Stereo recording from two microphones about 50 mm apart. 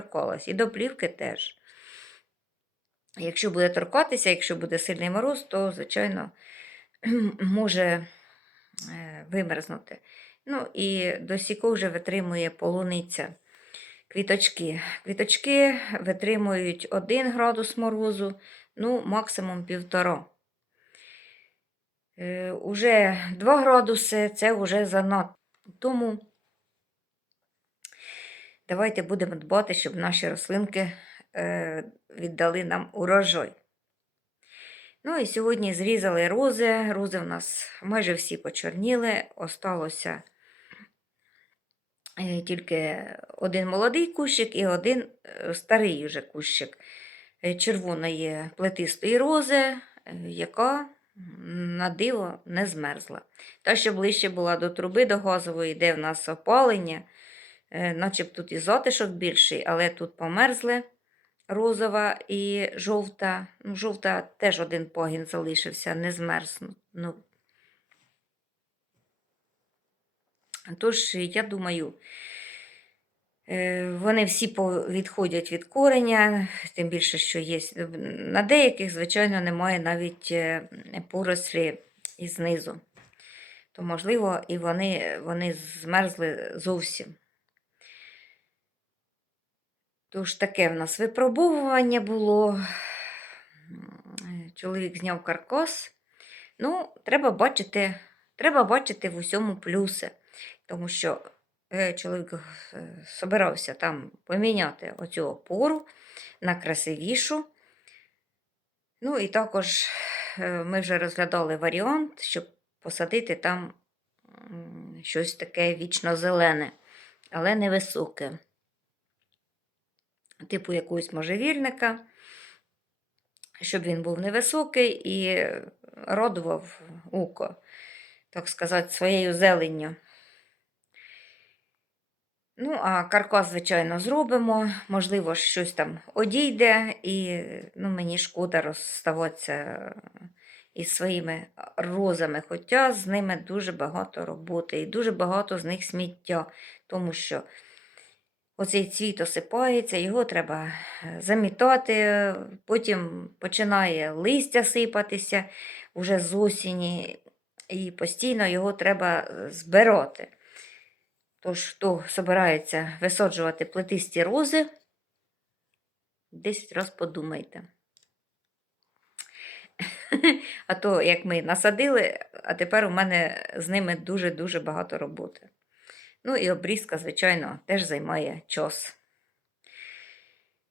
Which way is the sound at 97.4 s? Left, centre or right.
Right.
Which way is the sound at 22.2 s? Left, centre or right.
Right.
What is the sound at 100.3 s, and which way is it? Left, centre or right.
Speech, right.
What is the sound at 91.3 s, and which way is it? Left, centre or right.
Speech, right.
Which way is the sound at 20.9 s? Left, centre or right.
Right.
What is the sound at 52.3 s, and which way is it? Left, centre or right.
Speech, right.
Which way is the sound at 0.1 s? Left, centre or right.
Right.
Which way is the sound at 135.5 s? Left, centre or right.
Right.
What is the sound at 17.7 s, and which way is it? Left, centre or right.
Speech, right.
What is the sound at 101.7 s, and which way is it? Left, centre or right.
Speech, right.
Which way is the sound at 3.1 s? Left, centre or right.
Right.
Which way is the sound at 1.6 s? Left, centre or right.
Right.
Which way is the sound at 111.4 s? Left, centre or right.
Right.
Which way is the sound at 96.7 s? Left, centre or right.
Right.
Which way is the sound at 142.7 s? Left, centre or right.
Right.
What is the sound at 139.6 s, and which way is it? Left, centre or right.
Speech, right.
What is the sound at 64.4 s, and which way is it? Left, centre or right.
Speech, right.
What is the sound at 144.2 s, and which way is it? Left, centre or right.
Speech, right.